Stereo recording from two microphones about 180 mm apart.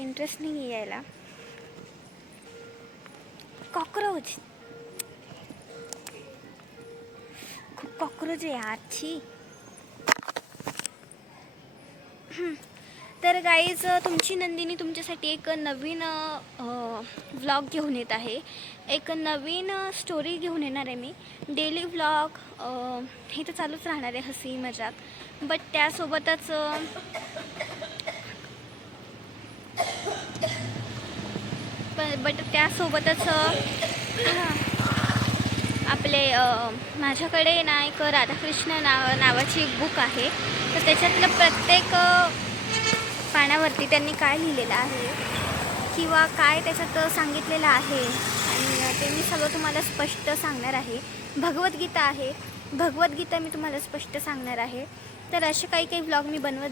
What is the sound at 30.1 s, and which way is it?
Cough, 40° right (ahead or behind).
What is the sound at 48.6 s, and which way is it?
Vehicle, 40° right (ahead or behind).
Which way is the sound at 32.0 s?
5° left (ahead or behind).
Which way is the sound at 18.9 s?
10° left (ahead or behind).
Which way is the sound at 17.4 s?
10° left (ahead or behind).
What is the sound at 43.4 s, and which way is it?
Speech, 5° left (ahead or behind).